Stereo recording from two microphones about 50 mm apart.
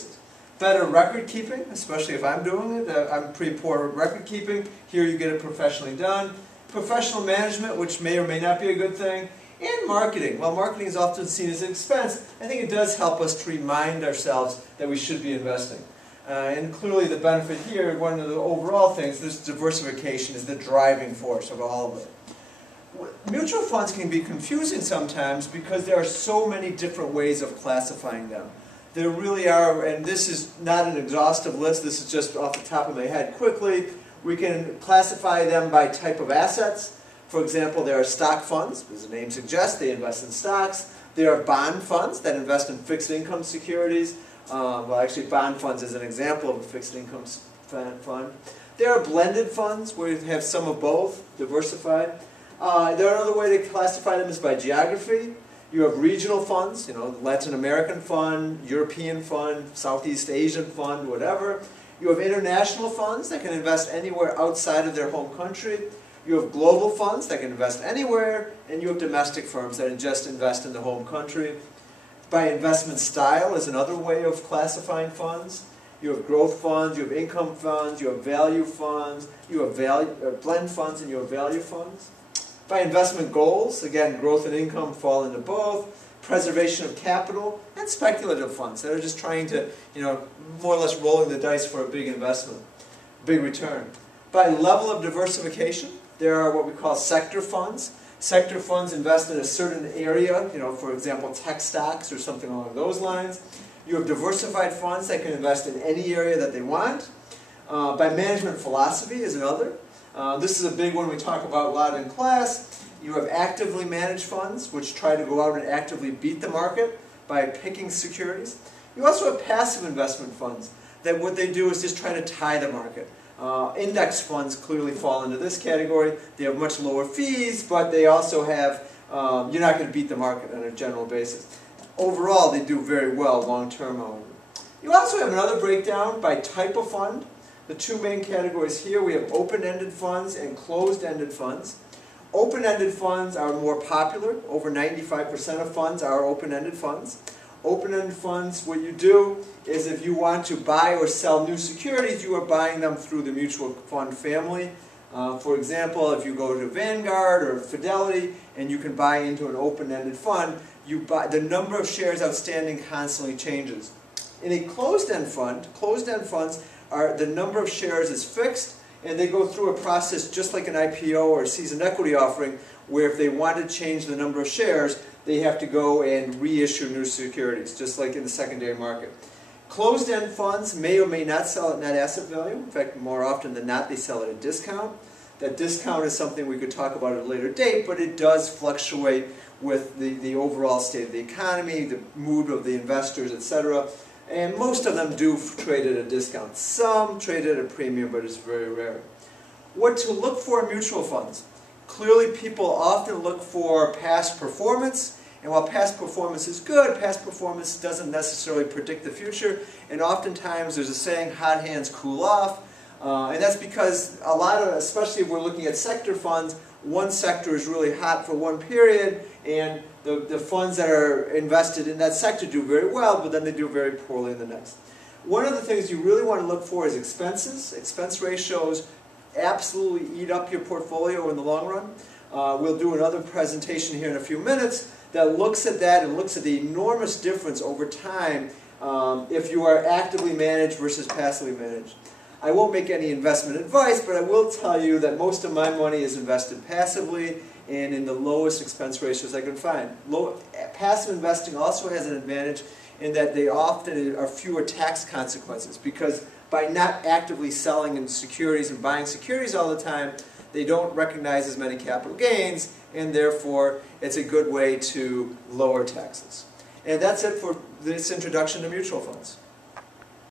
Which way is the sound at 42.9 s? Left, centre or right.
Right.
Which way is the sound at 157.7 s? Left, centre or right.
Centre.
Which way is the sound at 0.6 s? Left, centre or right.
Centre.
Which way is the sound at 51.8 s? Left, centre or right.
Right.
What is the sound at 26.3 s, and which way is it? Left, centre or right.
Speech, centre.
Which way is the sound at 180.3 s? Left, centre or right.
Centre.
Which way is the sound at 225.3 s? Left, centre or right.
Centre.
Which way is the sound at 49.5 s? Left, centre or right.
Centre.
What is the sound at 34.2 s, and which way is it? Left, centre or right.
Speech, centre.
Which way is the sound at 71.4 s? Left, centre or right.
Centre.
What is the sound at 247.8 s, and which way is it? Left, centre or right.
A man's voice, centre.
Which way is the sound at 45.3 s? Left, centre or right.
Centre.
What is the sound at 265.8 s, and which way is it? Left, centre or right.
A man's voice, centre.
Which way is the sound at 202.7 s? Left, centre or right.
Centre.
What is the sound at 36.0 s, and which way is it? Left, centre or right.
Speech, centre.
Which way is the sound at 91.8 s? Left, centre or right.
Centre.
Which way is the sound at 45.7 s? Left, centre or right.
Centre.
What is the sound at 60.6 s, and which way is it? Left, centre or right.
A man's voice, centre.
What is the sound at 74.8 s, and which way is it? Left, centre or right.
A man's voice, centre.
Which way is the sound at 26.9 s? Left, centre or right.
Centre.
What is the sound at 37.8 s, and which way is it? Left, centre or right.
Speech, centre.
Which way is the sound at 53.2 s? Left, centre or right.
Centre.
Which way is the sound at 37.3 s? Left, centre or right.
Centre.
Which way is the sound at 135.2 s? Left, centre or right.
Centre.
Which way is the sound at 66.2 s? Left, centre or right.
Centre.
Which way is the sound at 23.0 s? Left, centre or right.
Centre.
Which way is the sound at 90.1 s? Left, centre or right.
Centre.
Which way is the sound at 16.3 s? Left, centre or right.
Centre.